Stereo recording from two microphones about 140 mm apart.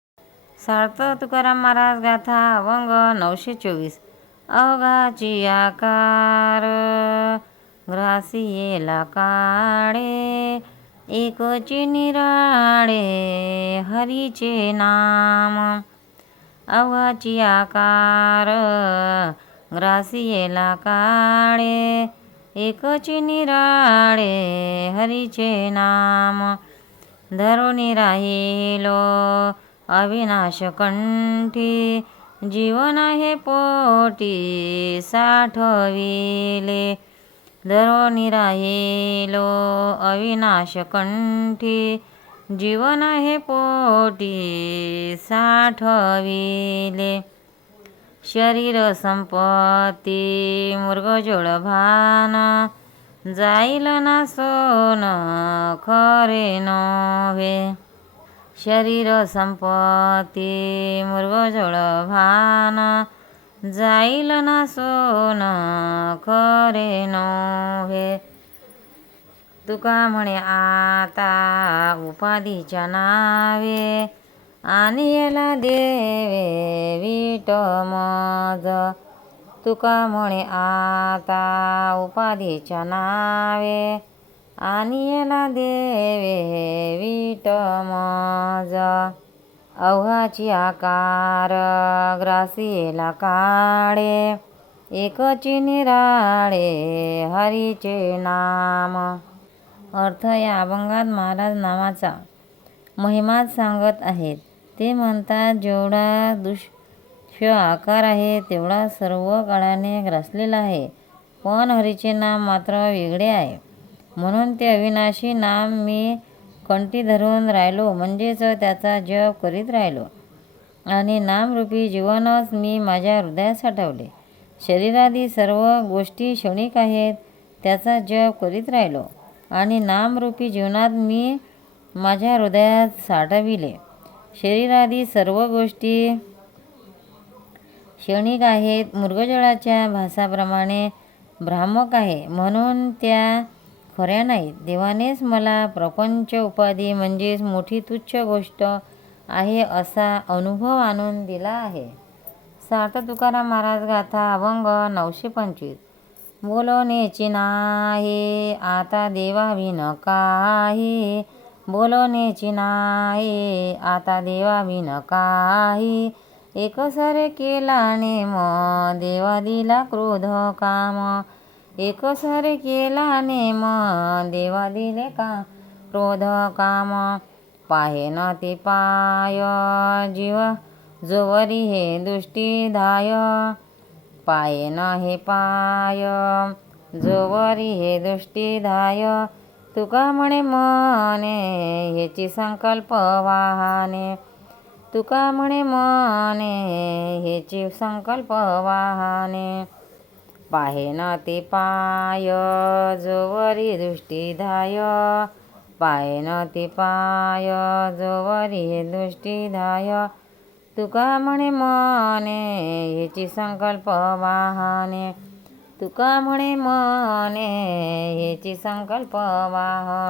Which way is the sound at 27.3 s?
40° left (ahead or behind).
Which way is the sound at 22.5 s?
40° left (ahead or behind).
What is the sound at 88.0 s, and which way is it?
Mantra, 20° left (ahead or behind).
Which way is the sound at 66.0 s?
40° left (ahead or behind).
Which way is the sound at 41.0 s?
25° left (ahead or behind).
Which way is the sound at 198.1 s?
15° left (ahead or behind).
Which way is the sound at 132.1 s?
55° left (ahead or behind).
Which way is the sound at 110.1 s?
55° left (ahead or behind).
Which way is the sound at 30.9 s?
25° left (ahead or behind).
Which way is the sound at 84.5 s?
20° left (ahead or behind).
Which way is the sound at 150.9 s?
30° left (ahead or behind).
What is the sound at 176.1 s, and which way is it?
Mantra, 20° left (ahead or behind).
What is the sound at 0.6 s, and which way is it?
Music, 45° left (ahead or behind).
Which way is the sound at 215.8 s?
25° left (ahead or behind).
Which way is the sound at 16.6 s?
45° left (ahead or behind).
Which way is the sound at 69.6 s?
20° left (ahead or behind).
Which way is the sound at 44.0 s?
45° left (ahead or behind).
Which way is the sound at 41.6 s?
40° left (ahead or behind).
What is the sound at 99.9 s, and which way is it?
A woman's voice, 50° left (ahead or behind).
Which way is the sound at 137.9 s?
55° left (ahead or behind).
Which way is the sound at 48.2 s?
40° left (ahead or behind).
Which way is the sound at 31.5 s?
40° left (ahead or behind).